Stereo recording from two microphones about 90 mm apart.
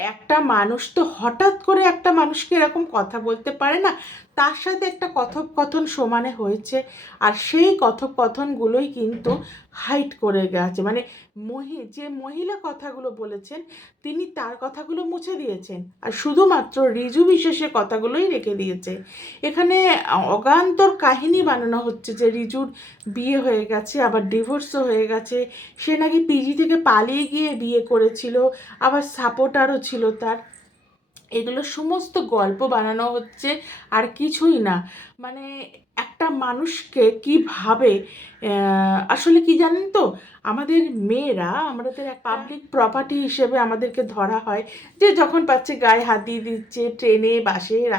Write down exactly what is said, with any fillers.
একটা মানুষ তো হঠাৎ করে একটা মানুষকে এরকম কথা বলতে পারে না, তার সাথে একটা কথোপকথন সমানে হয়েছে, আর সেই কথোপকথনগুলোই কিন্তু হাইড করে গেছে, মানে মহি যে মহিলা কথাগুলো বলেছেন তিনি তার কথাগুলো মুছে দিয়েছেন আর শুধুমাত্র রিজু বিশ্বাসের কথাগুলোই রেখে দিয়েছে। এখানে অগান্তর কাহিনী বানানো হচ্ছে যে রিজুর বিয়ে হয়ে গেছে, আবার ডিভোর্সও হয়ে গেছে, সে নাকি পিজি থেকে পালিয়ে গিয়ে বিয়ে করেছিল, আবার সাপোর্টারও ছিল তার। এগুলো সমস্ত গল্প বানানো হচ্ছে আর কিছুই না। মানে একটা মানুষকে কিভাবে আসলে কি জানেন তো, আমাদের মেয়েরা আমাদের এক পাবলিক প্রপার্টি হিসেবে আমাদেরকে ধরা হয়, যে যখন পাচ্ছে গায়ে হাত দিয়ে দিচ্ছে, ট্রেনে বাসে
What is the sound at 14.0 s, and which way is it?
Speech, 30° left (ahead or behind).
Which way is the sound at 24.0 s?
30° left (ahead or behind).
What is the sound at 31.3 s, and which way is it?
Speech, 25° left (ahead or behind).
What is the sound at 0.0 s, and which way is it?
Speech, 25° left (ahead or behind).